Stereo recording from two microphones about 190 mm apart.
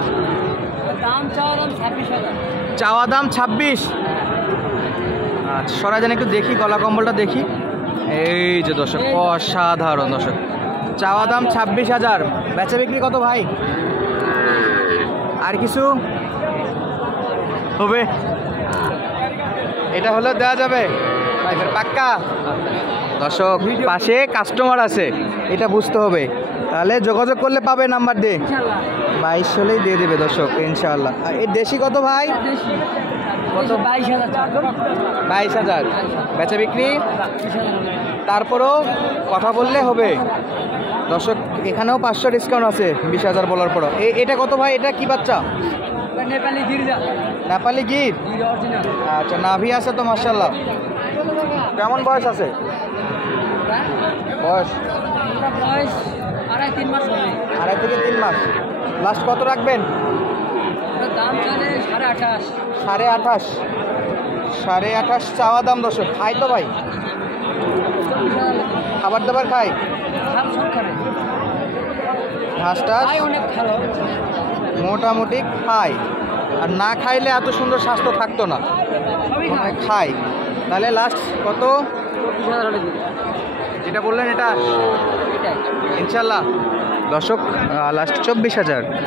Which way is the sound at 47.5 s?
5° left (ahead or behind).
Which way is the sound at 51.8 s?
10° left (ahead or behind).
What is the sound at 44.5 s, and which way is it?
Speech, 10° left (ahead or behind).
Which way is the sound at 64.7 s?
5° left (ahead or behind).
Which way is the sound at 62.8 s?
10° left (ahead or behind).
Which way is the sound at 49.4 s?
Centre (ahead or behind).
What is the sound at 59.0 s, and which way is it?
Speech, 10° left (ahead or behind).